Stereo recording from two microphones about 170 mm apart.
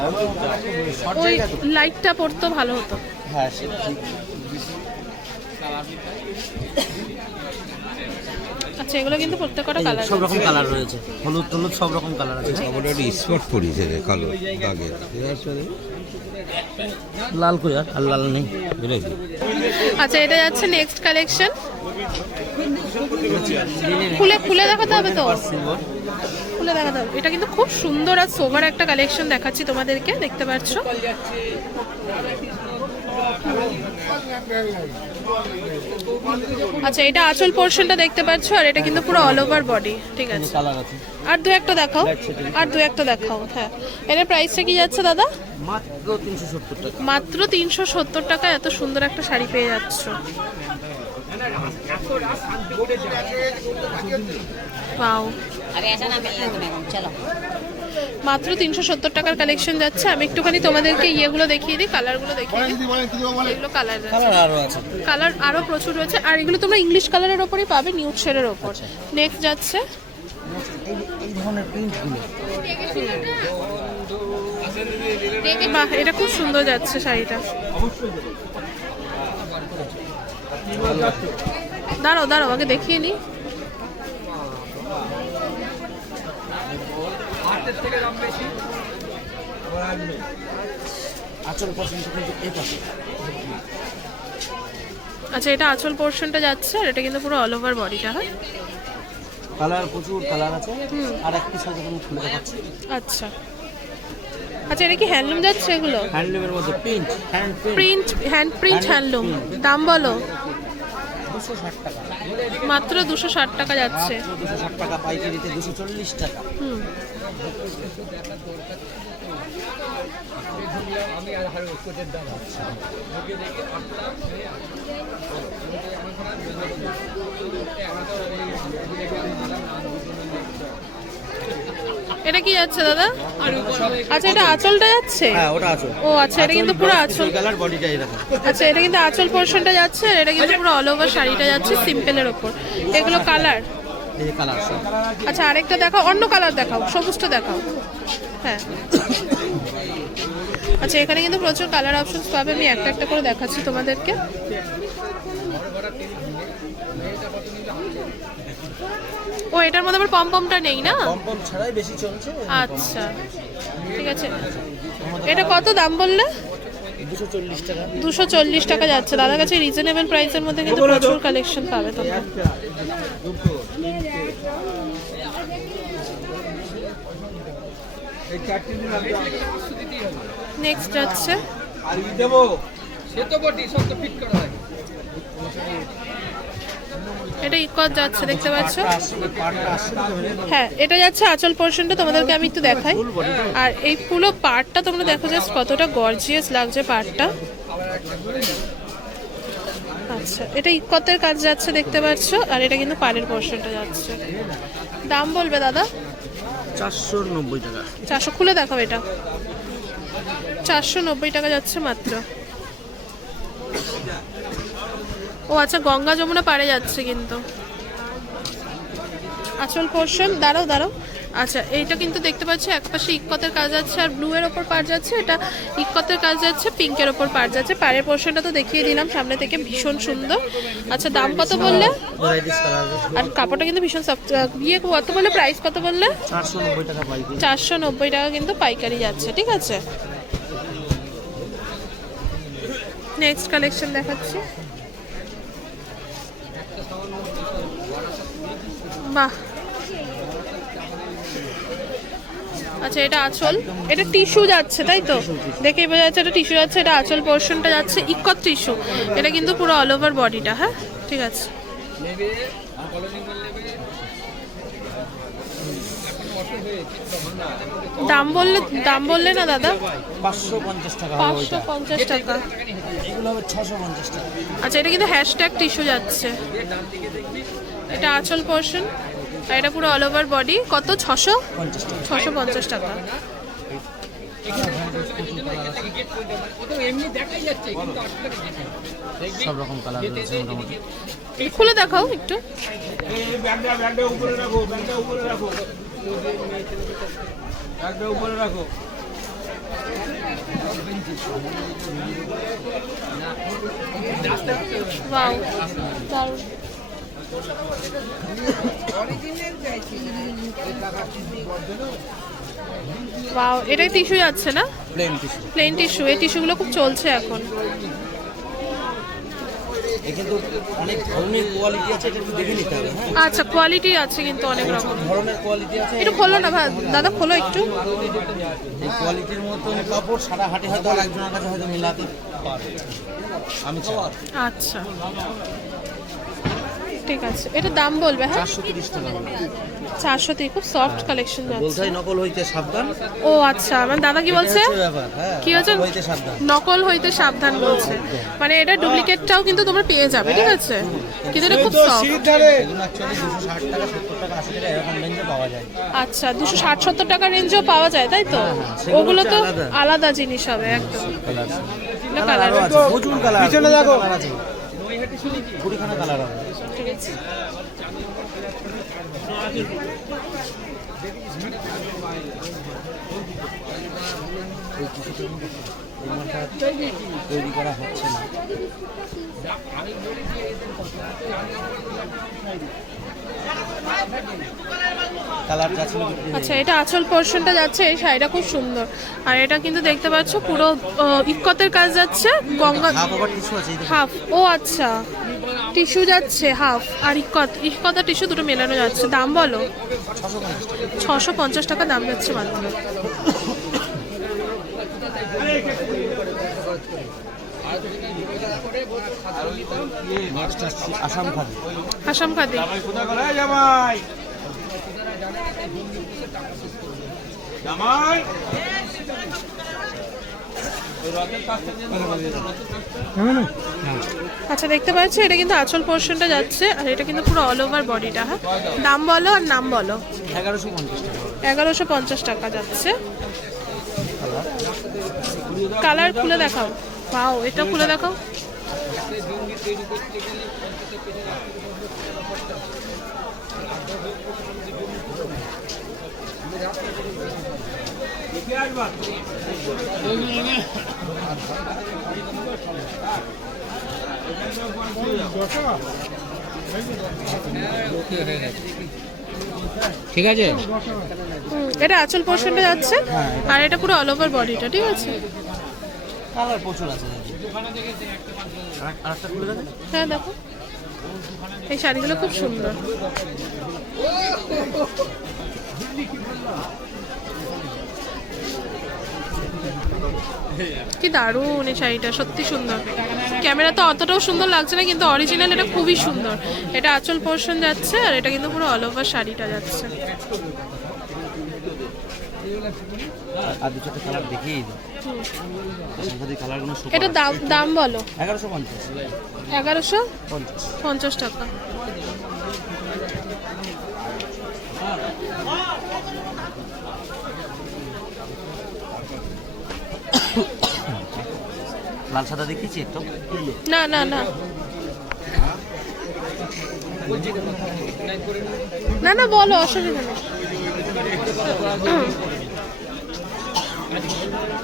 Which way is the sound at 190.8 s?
10° right (ahead or behind).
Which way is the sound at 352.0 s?
60° right (ahead or behind).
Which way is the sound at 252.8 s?
5° right (ahead or behind).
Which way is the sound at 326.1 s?
15° right (ahead or behind).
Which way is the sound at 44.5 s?
15° right (ahead or behind).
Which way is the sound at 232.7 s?
15° right (ahead or behind).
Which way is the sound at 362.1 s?
10° right (ahead or behind).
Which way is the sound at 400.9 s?
15° right (ahead or behind).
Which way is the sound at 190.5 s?
10° right (ahead or behind).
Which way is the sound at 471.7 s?
10° right (ahead or behind).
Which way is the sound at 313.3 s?
Centre (ahead or behind).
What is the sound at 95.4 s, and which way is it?
Speech, 10° right (ahead or behind).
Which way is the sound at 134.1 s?
15° right (ahead or behind).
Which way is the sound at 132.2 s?
5° right (ahead or behind).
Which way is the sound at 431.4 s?
10° right (ahead or behind).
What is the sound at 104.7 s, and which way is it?
Speech, 15° right (ahead or behind).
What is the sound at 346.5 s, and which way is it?
A woman's voice, 20° right (ahead or behind).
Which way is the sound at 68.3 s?
15° right (ahead or behind).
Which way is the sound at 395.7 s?
20° right (ahead or behind).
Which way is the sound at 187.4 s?
5° right (ahead or behind).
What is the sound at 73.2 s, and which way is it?
Speech, 80° right.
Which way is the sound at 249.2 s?
20° right (ahead or behind).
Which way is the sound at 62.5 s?
60° right (ahead or behind).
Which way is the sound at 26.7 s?
10° right (ahead or behind).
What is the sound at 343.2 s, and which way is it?
A woman's voice, 10° right (ahead or behind).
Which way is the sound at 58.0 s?
Centre (ahead or behind).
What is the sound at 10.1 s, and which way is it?
A man's voice, 35° right (ahead or behind).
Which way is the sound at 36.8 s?
5° right (ahead or behind).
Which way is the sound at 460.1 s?
50° right (ahead or behind).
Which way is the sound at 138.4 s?
15° right (ahead or behind).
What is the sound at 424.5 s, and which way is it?
A woman's voice, 15° right (ahead or behind).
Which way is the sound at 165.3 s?
10° right (ahead or behind).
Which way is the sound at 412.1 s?
10° right (ahead or behind).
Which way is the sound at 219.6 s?
10° right (ahead or behind).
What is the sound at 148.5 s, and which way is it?
A woman's voice, 15° right (ahead or behind).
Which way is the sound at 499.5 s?
20° right (ahead or behind).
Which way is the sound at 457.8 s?
80° right.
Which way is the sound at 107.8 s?
10° right (ahead or behind).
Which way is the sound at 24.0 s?
5° right (ahead or behind).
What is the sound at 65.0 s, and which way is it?
A woman's voice, 5° right (ahead or behind).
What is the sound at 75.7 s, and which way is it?
Speech, 10° right (ahead or behind).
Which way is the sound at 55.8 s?
55° right (ahead or behind).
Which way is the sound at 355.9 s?
10° right (ahead or behind).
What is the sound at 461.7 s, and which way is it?
A woman's voice, 15° right (ahead or behind).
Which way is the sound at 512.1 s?
5° left (ahead or behind).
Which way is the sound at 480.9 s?
20° right (ahead or behind).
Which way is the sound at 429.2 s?
15° right (ahead or behind).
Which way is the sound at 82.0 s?
15° right (ahead or behind).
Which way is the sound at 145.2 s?
15° right (ahead or behind).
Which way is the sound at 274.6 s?
10° right (ahead or behind).